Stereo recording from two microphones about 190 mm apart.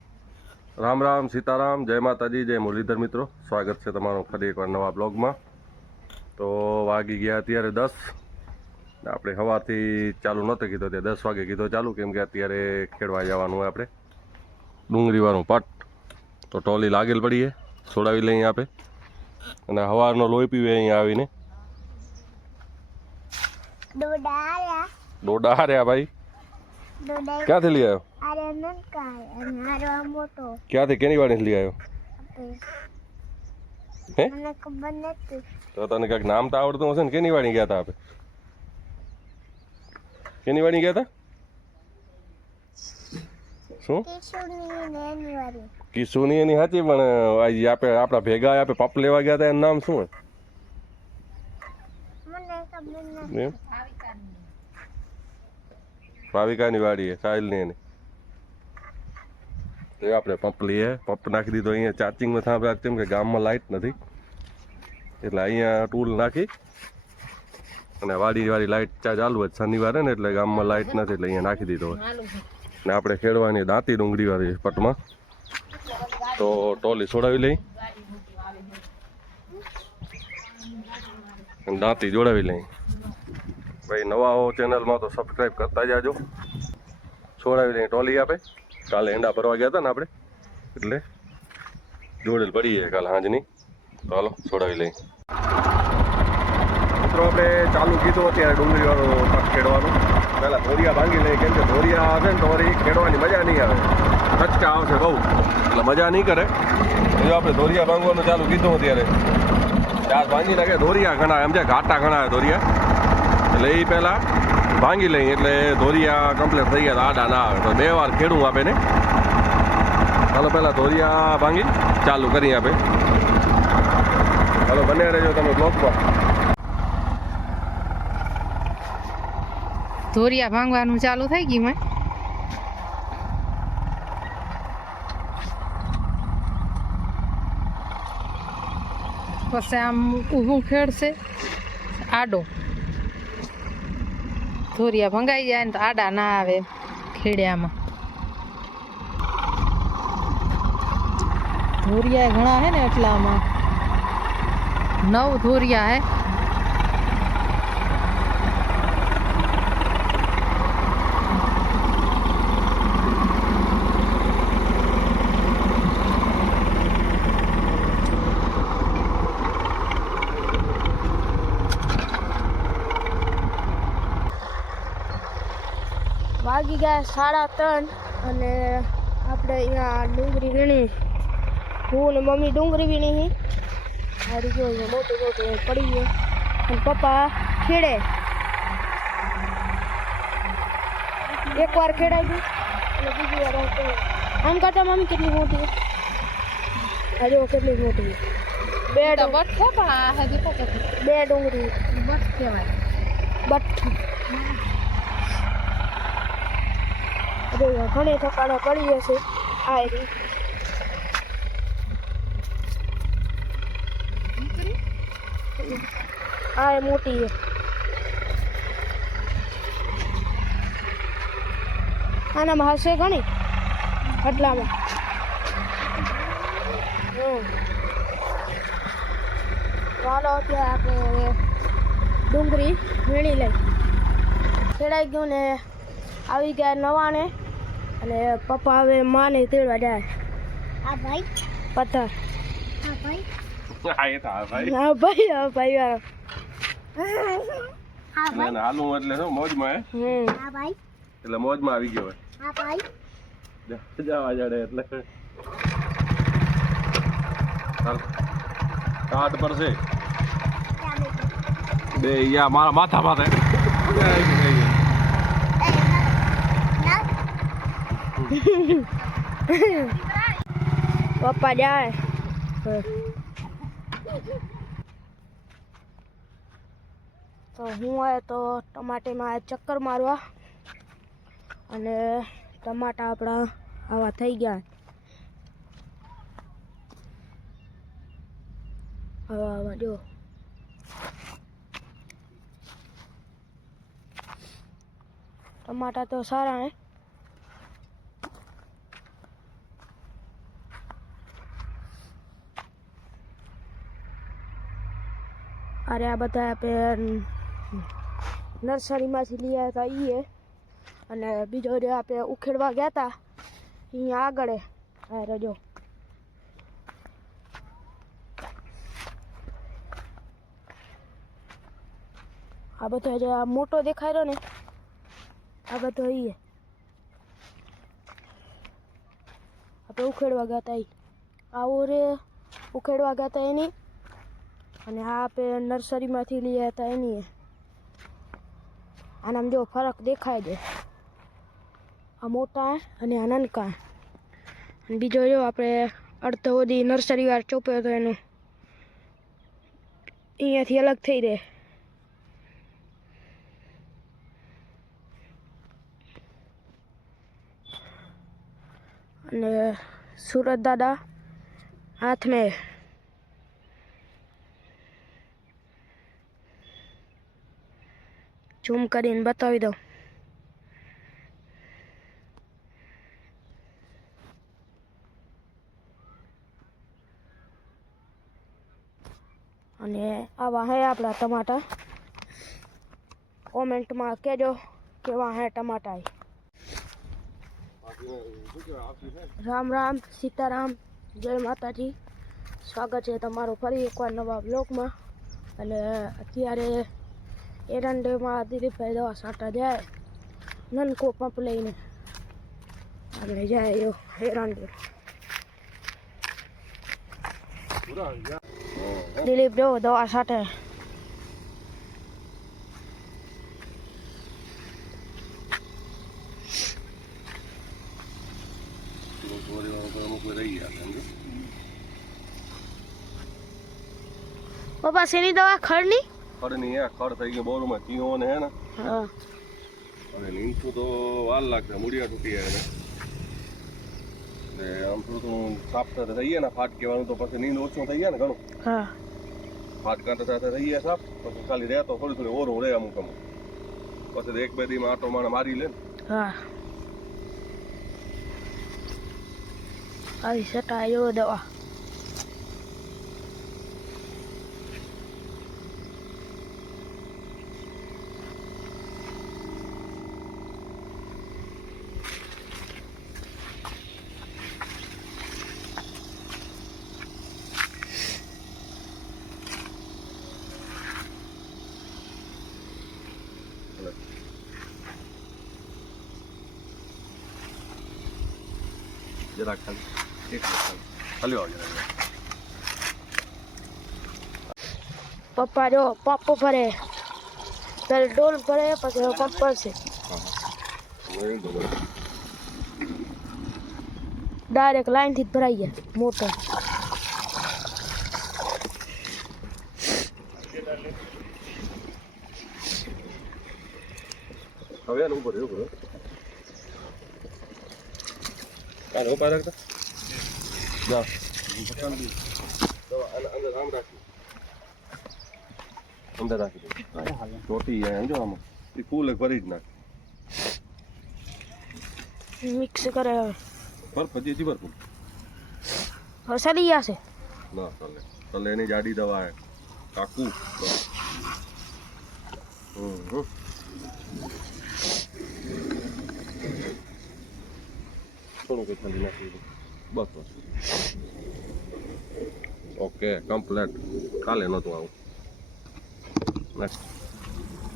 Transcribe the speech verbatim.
રામ રામ, સીતારામ, જય માતાજી, જય મુરલીધર મિત્રો. સ્વાગત છે તમારું ફરી એકવાર નવા બ્લોગમાં. તો વાગી ગયા અત્યારે દસ. આપણે સવારથી ચાલુ નહોતો કીધો, તે દસ વાગે કીધો ચાલુ, કેમ કે અત્યારે ખેડવા જવાનું હોય આપણે ડુંગળીવાળું પટ. તો ટોલી લાગેલ પડીએ, છોડાવી લઈએ આપે, અને સવારનો લોહી પીવે અહીંયા આવીને. ડોડા હાર્યા ભાઈ, ક્યાંથી લઈ આવ્યો? ક્યાંથી કેની વાડી લઈ આવ્યો? હે તો તને કાંઈક નામ તો આવડતું હશે ને? કેની વાડી ગયા હતા આપણે? કેની વાડી ગયા હતા? શું કિશુની એની સાચી, પણ આજે આપણે આપણા ભેગા આપણે પપ લેવા ગયા હતા, એનું નામ શું હોય? ભાવિકાની વાડી હે, સાહિલની એની. તો આપણે પંપ લઈએ, પંપ નાખી દીધો અહીંયા ચાર્જિંગમાં થાય, કેમ કે ગામમાં લાઇટ નથી એટલે અહીંયા ટૂલ નાખી અને વાડી વાળી લાઇટ ચાલુ હોય. શનિવારે ને એટલે ગામમાં લાઇટ નથી એટલે અહીંયા નાખી દીધો હોય. ને આપણે ખેડવાની દાંતી ડુંગળી વાળી પટમાં. તો ટોલી છોડાવી લઈ અને દાંતી જોડાવી લઈ. ભાઈ નવા હો ચેનલમાં તો સબસ્ક્રાઈબ કરતા જાજો. છોડાવી લઈ ટોલી આપે. કાલે એંડા ભરવા ગયા હતા ને આપણે, એટલે જોડેલ પડી છે કાલે સાંજની. તો હાલો છોડાવી લઈ મિત્રો. આપણે ચાલુ કીધું અત્યારે ડુંગળીવાળું પાક ખેડવાનું. પહેલાં ધોરિયા ભાંગી લઈએ, કેમ કે ધોરિયા આવે ને તો વળી ખેડવાની મજા નહીં આવે, ટચકા આવશે બહુ એટલે મજા નહીં કરે. જો આપણે ધોરિયા ભાંગવાનું ચાલુ કીધું અત્યારે, ચાર ભાંગી નાખે. ધોરિયા ઘણા એમ છે, ઘાટા ઘણા ધોરિયા, એટલે એ પહેલાં ભાંગી લઈએ એટલે ધોરિયા કમ્પ્લીટ થઈ ગયા, આડા ના આવે. તો બે વાર ખેડવું આપે ને. ચાલો પહેલાં ધોરિયા ભાંગી ચાલુ કરી આપે. ચાલો બને રહેજો તમે બ્લોગમાં. ધોરિયા ભાંગવાનું ચાલુ થઈ ગયું મેં. પછી આમ ઊભું ખેડશે આડો. ધોરિયા ભંગાઈ જાય ને તો આડા ના આવે ખેડ્યામાં. ધોરિયા ઘણા હે ને એટલામાં નવ ધોરિયા હે. વાગી ગયા સાડા ત્રણ અને આપણે અહીંયા ડુંગળી વીણી. હું ને મમ્મી ડુંગળી વીણી સારી જોઈ મોટું મોટું પડી ગયું. અને પપ્પા ખેડે. એક વાર ખેડાઈ ગયું અને બીજી વાર આમ કરતા મમ્મી કેટલી મોટી આ જો કેટલી મોટી. બે બટ છે પણ આ હજી પકડ બે ડુંગળી બટ કહેવાય. બટ ઘણી ઠકાણા પડી જશે આ રી. આ એ મોટી છે. આનામાં હશે ઘણી એટલામાં. ચાલો અત્યારે આપણે ડુંગળી વીણી લઈ. ખેડાઈ ગયું ને આવી ગયા નવાણે અને પપ્પા હવે માને તેડવા જાય. હા ભાઈ પથ્થર. હા ભાઈ હા ભાઈ હા ભાઈ હા ભાઈ હા ભાઈ હાલું એટલે શું મોજમાં હે. હા ભાઈ એટલે મોજમાં આવી ગયો. હા ભાઈ જવા જડે એટલે કાટ પર છે બે યા મારા માથા માથે. પપ્પા જાય. તો હું આવ્યો તો ટમાટેમાં ચક્કર મારવા અને ટમાટા આપણા આવા થઈ ગયા. આવા આવા જો टमाटर तो सारा है। अरे आ बता पे नर्सरी में लिया था ये अने बीजो रे आपे उखेड़वा गया था अहींया आगळ है जो आ बता जो आ मोटो देखाय रह्यो ने आ बधो ई है आपे उखेड़वा गया था। आओ रे उखेड़वा गया था एनी अने आ पे नर्सरी में लिया था एनी आनाम जो फरक देखाय दे आ मोटा है अने आ नानका है। बीजो जो आपणे अर्धो दी नर्सरी वार चोप्यो तो एनु अहींयाथी अलग थई रहे। अने सूरत दादा हाथ में झूम करीने बतावी दो। अने आवा है आपला टमाटा कॉमेंट में कहजो केवा है टमाटा। राम राम सीताराम जय माताजी। स्वागत है तमारो फरी एक बार नवा ब्लॉग में। अने अत्यारे एरंडे में दिलीप भाई दवा साटा जाए ननको पंप लईने आगे जाए यो एरंडे। दिलीप जो दवा साटे पापा सेनी दवा खड़ नहीं खड़ नहीं है खड़ थई गयो बोर में चीहो ने है ना। हां अरे नींचो तो वाल लागता मुड़िया टूटी है ने ने आम तो तो साफ तो थई है ना फाट के वाळो तो પછી नींद ओछो थई है ने घणो। हां फाट कांटा था थई है साफ પછી खाली रहे तो थोड़ी थोड़ी और हो रे अमुक अमुक પછી एक બે દી માં આટો માણે મારી લે। हां आई सटायो दवा जरा खाली एक खाली हो जाएगा। पप्पा जो पंप भरे पहले डोल भरे પછી पंप से डायरेक्ट लाइन थी भराई है मोटर। હવે આનું ઉપર એવું કાઢો ઉપર રાખતા જા પકડ દી તો અંદર આમ રાખી અંદર રાખી દે રોટી है जो हम ये फूल एक भरी ना मिक्स करे पर फजी जी भरपूर हसलिया से ना चले चले ने जाडी दवा है काकू हम्म थोड़ा के खाली नाखी बस बस ओके कंप्लीट काले न तो आऊ नेक्स्ट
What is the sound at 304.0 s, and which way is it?
Vehicle, 50° right (ahead or behind).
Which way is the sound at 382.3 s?
70° left (ahead or behind).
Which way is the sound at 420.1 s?
60° left (ahead or behind).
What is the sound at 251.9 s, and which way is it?
Speech, 5° left (ahead or behind).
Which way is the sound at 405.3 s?
Centre (ahead or behind).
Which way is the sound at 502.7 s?
10° right (ahead or behind).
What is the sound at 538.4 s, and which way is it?
Speech, 40° left (ahead or behind).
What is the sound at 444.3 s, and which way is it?
Speech, 60° left (ahead or behind).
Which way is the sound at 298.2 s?
15° left (ahead or behind).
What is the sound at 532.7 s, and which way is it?
Speech, 10° left (ahead or behind).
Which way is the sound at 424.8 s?
10° left (ahead or behind).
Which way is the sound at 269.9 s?
5° right (ahead or behind).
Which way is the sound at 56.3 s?
5° left (ahead or behind).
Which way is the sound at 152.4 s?
25° right (ahead or behind).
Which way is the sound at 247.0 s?
25° left (ahead or behind).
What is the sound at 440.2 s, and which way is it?
Speech, 40° left (ahead or behind).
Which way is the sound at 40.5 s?
5° left (ahead or behind).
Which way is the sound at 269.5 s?
15° left (ahead or behind).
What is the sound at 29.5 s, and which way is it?
Speech, 45° left (ahead or behind).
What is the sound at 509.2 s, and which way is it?
Speech, 50° left (ahead or behind).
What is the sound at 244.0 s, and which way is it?
Speech, centre (ahead or behind).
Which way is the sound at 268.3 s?
25° left (ahead or behind).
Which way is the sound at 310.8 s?
Centre (ahead or behind).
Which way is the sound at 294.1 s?
5° left (ahead or behind).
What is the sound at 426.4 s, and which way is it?
Speech, 15° left (ahead or behind).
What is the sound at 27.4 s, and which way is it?
Speech, centre (ahead or behind).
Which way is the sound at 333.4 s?
20° left (ahead or behind).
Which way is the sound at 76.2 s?
5° left (ahead or behind).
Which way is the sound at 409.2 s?
15° left (ahead or behind).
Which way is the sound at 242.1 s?
55° right (ahead or behind).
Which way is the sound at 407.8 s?
20° right (ahead or behind).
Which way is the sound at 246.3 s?
10° right (ahead or behind).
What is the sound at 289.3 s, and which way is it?
Speech, centre (ahead or behind).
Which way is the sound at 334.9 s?
10° left (ahead or behind).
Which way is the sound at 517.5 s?
20° right (ahead or behind).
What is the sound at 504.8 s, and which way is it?
Speech, 10° left (ahead or behind).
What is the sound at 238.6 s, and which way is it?
Speech, 40° left (ahead or behind).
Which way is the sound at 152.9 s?
Centre (ahead or behind).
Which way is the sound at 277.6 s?
Centre (ahead or behind).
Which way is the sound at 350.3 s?
5° left (ahead or behind).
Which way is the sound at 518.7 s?
35° left (ahead or behind).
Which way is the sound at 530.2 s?
20° left (ahead or behind).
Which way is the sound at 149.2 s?
15° right (ahead or behind).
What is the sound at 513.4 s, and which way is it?
Speech, 40° left (ahead or behind).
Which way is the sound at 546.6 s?
20° left (ahead or behind).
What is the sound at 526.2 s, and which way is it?
Speech, 10° left (ahead or behind).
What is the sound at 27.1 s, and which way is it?
A child's voice, 20° left (ahead or behind).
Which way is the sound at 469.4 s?
10° left (ahead or behind).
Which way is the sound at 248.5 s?
20° left (ahead or behind).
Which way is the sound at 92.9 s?
5° left (ahead or behind).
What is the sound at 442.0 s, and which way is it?
Speech, 20° left (ahead or behind).